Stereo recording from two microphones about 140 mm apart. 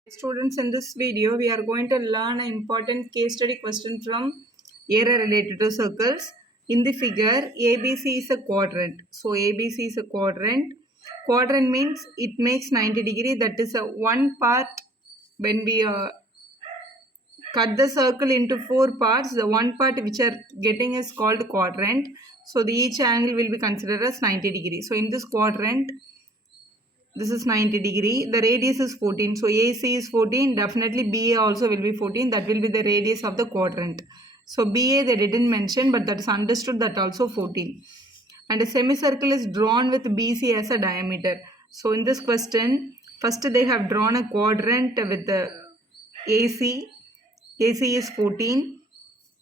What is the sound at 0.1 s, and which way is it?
Speech, 20° right (ahead or behind).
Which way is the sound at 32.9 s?
25° right (ahead or behind).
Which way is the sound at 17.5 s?
30° right (ahead or behind).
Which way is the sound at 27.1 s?
25° right (ahead or behind).